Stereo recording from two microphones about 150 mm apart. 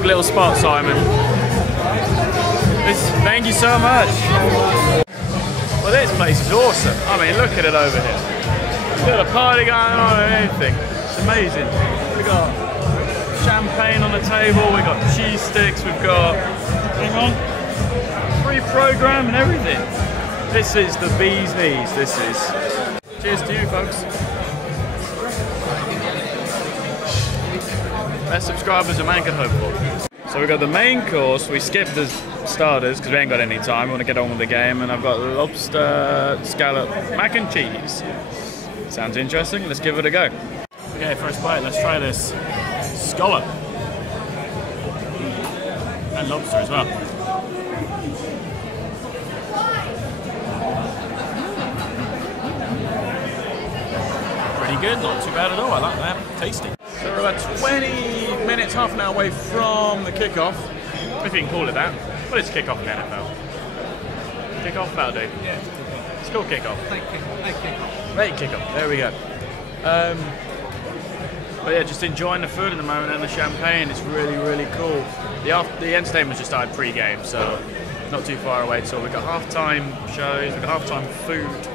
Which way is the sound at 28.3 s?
10° left (ahead or behind).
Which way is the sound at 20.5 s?
10° left (ahead or behind).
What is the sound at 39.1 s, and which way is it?
Speech, 10° left (ahead or behind).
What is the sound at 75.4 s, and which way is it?
Speech, 15° left (ahead or behind).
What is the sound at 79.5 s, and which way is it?
Speech, 5° left (ahead or behind).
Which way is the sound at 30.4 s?
15° left (ahead or behind).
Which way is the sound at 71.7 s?
10° left (ahead or behind).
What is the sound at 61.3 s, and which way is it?
Speech, 5° left (ahead or behind).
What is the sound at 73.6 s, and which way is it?
Speech, 5° left (ahead or behind).